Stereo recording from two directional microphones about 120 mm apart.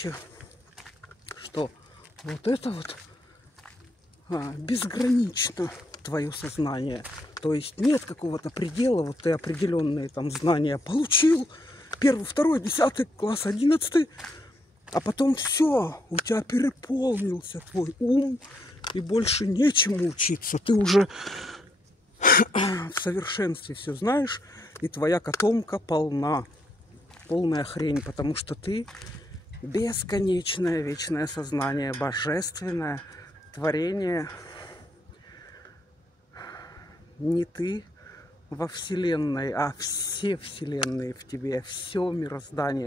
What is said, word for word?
что вот это вот а, безгранично твое сознание. То есть нет какого-то предела, вот ты определенные там знания получил, первый, второй, десятый класс, одиннадцатый, а потом все, у тебя переполнился твой ум, и больше нечему учиться. Ты уже в совершенстве все знаешь, и твоя котомка полна. Полная хрень, потому что ты бесконечное вечное сознание, божественное творение. Не ты во Вселенной, а все Вселенные в тебе, все мироздание.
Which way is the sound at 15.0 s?
40° left (ahead or behind).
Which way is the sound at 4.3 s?
30° left (ahead or behind).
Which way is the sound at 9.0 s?
35° left (ahead or behind).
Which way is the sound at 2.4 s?
55° left (ahead or behind).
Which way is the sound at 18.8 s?
40° left (ahead or behind).